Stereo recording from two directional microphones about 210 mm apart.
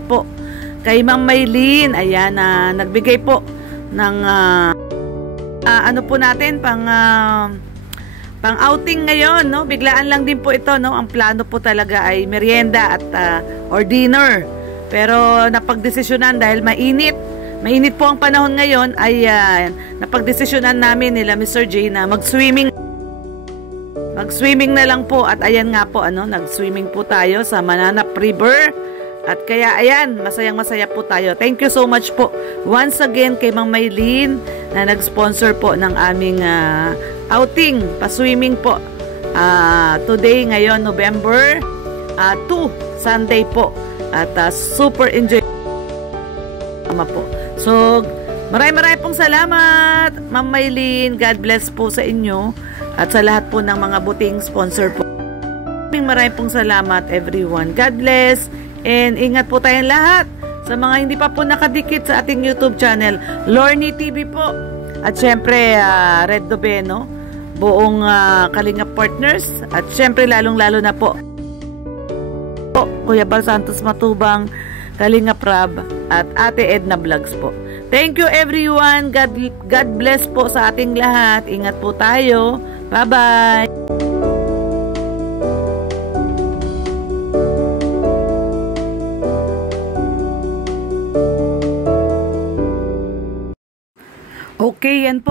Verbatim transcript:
po kay Ma'am Maylene. Ayan, uh, nagbigay po ng uh, uh, ano po natin pang uh, pang outing ngayon, no? Biglaan lang din po ito, no? Ang plano po talaga ay merienda at uh, or dinner. Pero napagdesisyonan dahil mainit. Mainit po ang panahon ngayon ay uh, napagdesisyonan namin nila Mister J na mag-swimming. Mag-swimming na lang po at ayan nga po, ano, nag-swimming po tayo sa Mananap River. At kaya ayan, masayang-masaya po tayo. Thank you so much po once again kay Ma'am Maylene na nag-sponsor po ng aming uh, outing, pa-swimming po. Uh, today, ngayon, November uh, two, Sunday po. At uh, super enjoy po. So, maraming-maraming pong salamat, Ma'am Maylene. God bless po sa inyo at sa lahat po ng mga buting sponsor po. Maraming pong salamat, everyone. God bless. And ingat po tayong lahat. Sa mga hindi pa po nakadikit sa ating YouTube channel, Lorny T V po. At syempre, uh, Red Dobeno, buong uh, Kalinga Partners. At syempre, lalong-lalo na po, po Kuya Bal Santos Matubang, Kalinga Prab, at Ate Edna Vlogs po. Thank you everyone. God, God bless po sa ating lahat. Ingat po tayo. Bye-bye. Okay, yan po.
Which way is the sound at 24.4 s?
35° right (ahead or behind).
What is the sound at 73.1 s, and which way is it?
Speech, 40° right (ahead or behind).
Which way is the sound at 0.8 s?
35° right (ahead or behind).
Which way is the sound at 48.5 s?
35° right (ahead or behind).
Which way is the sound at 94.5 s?
40° right (ahead or behind).